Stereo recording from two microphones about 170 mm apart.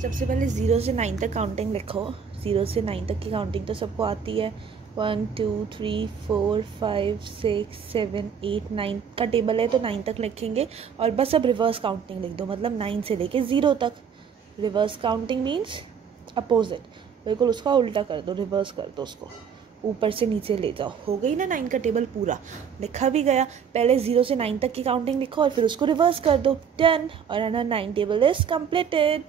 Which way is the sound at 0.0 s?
50° right (ahead or behind).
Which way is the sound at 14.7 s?
30° right (ahead or behind).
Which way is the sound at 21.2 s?
45° right (ahead or behind).